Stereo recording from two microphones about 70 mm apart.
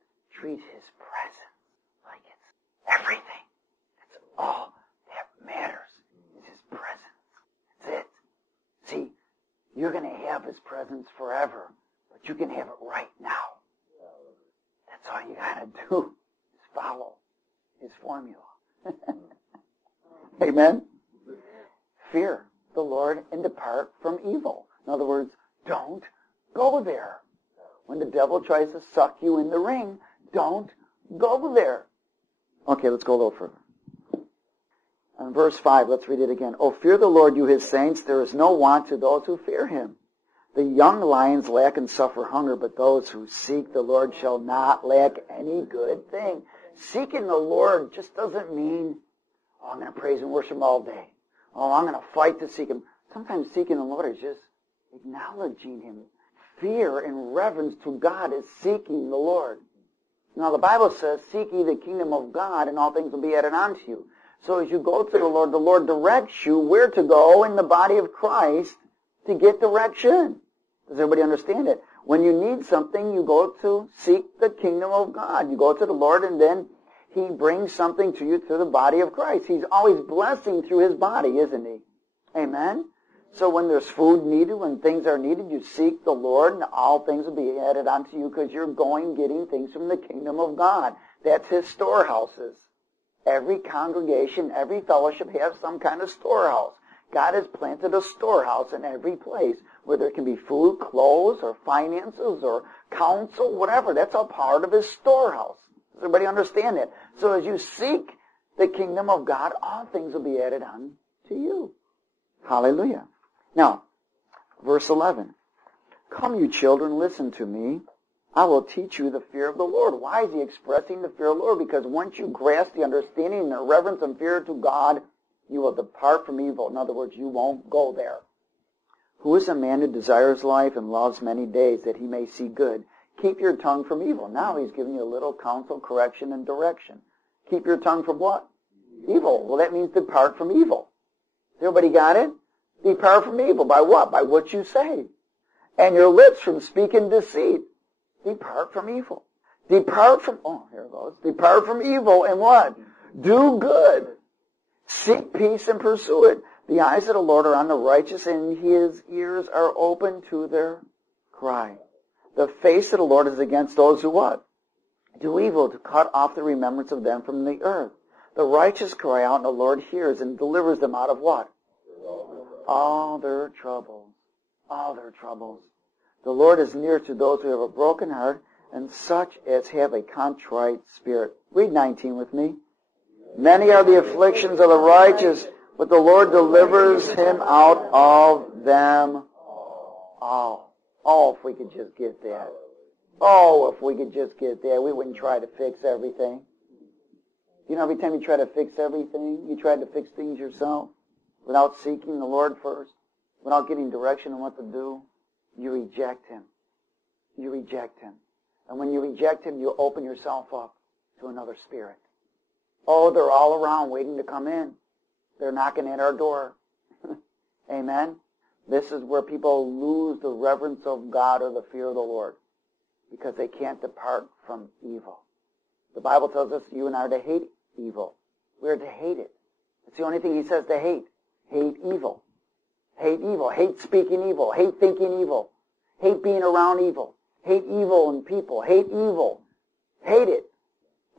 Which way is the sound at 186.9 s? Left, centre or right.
Right.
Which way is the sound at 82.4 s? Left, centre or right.
Centre.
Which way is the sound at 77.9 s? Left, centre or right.
Centre.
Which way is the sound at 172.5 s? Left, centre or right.
Centre.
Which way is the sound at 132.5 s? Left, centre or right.
Centre.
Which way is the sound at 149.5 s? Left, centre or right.
Right.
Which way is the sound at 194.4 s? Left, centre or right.
Centre.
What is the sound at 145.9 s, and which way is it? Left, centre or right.
A man's voice, centre.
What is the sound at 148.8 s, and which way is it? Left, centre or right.
Speech, right.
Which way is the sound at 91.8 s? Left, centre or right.
Centre.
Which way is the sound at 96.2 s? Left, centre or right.
Centre.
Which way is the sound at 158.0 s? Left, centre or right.
Right.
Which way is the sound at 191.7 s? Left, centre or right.
Right.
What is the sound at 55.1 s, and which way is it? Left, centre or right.
Speech, right.